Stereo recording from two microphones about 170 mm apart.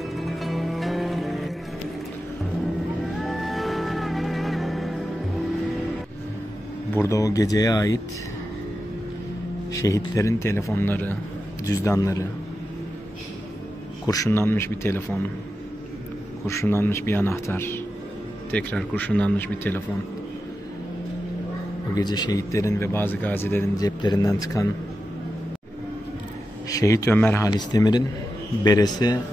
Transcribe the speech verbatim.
Burada o geceye ait şehitlerin telefonları, cüzdanları, kurşunlanmış bir telefon, kurşunlanmış bir anahtar, tekrar kurşunlanmış bir telefon. O gece şehitlerin ve bazı gazilerin ceplerinden çıkan Şehit Ömer Halis Demir'in beresi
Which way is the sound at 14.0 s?
20° left (ahead or behind).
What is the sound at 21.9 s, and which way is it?
A man's voice, 25° left (ahead or behind).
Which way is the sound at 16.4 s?
15° left (ahead or behind).